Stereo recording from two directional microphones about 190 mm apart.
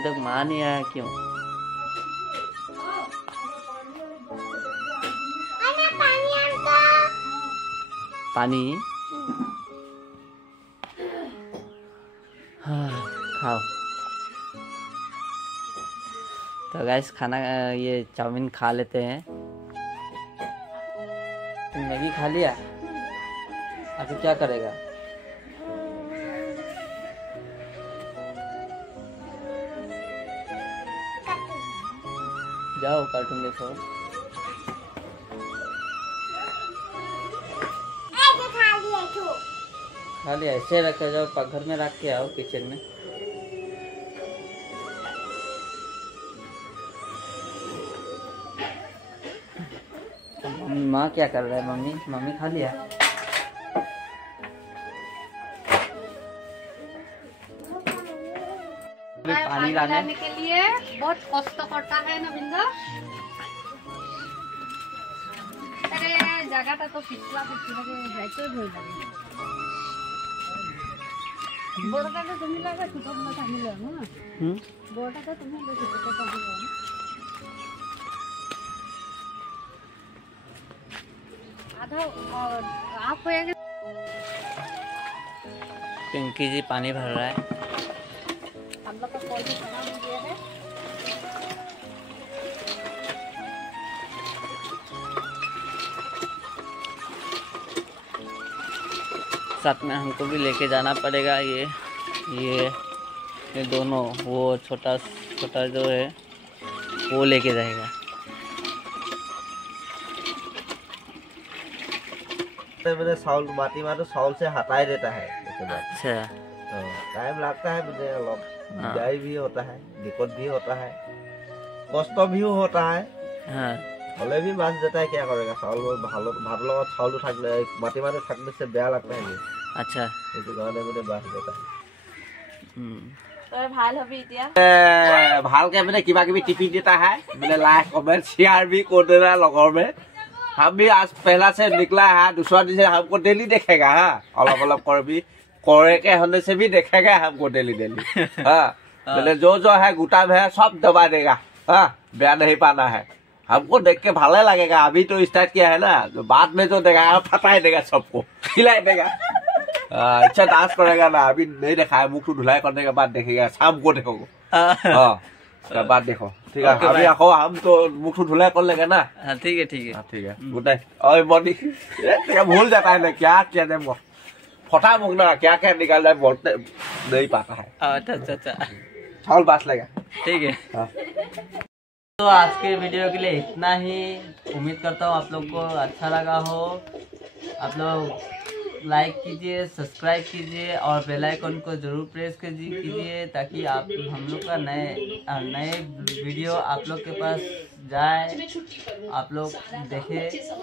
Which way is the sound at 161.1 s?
30° right (ahead or behind).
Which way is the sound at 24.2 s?
20° right (ahead or behind).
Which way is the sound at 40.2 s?
20° right (ahead or behind).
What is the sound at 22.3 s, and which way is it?
Speech, 20° right (ahead or behind).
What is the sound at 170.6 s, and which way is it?
Speech, 35° right (ahead or behind).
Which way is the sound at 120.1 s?
Centre (ahead or behind).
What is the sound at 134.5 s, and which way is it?
Speech, 25° right (ahead or behind).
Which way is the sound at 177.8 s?
Centre (ahead or behind).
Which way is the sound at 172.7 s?
25° right (ahead or behind).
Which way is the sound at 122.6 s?
15° right (ahead or behind).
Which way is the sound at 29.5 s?
Centre (ahead or behind).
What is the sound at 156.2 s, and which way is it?
Speech, 30° right (ahead or behind).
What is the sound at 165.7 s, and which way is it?
Speech, 30° right (ahead or behind).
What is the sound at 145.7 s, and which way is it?
Speech, 35° right (ahead or behind).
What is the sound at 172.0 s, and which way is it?
A man's voice, centre (ahead or behind).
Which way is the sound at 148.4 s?
30° right (ahead or behind).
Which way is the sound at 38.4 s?
Centre (ahead or behind).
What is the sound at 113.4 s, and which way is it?
A man's voice, centre (ahead or behind).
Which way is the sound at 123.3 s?
5° right (ahead or behind).